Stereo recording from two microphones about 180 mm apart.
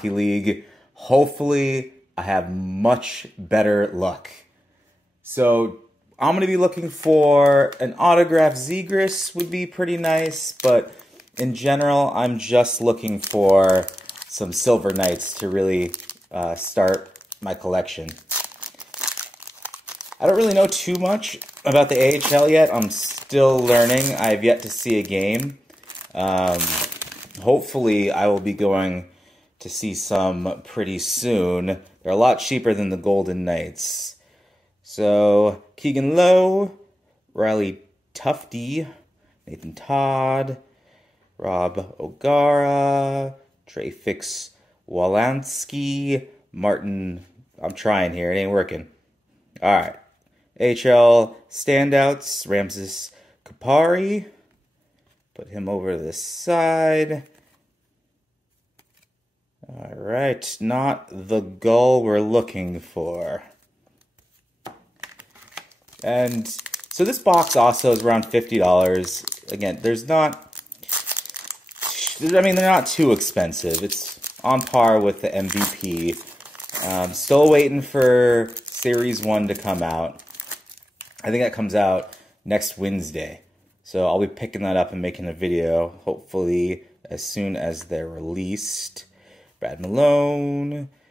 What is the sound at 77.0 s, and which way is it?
Speech, centre (ahead or behind).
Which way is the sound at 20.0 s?
Centre (ahead or behind).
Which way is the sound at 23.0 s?
20° right (ahead or behind).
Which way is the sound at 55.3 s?
Centre (ahead or behind).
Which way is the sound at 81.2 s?
Centre (ahead or behind).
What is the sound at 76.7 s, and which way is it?
Crumpling, 15° right (ahead or behind).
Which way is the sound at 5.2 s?
10° right (ahead or behind).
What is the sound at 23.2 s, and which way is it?
Speech, centre (ahead or behind).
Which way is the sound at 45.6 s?
Centre (ahead or behind).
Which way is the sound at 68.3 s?
Centre (ahead or behind).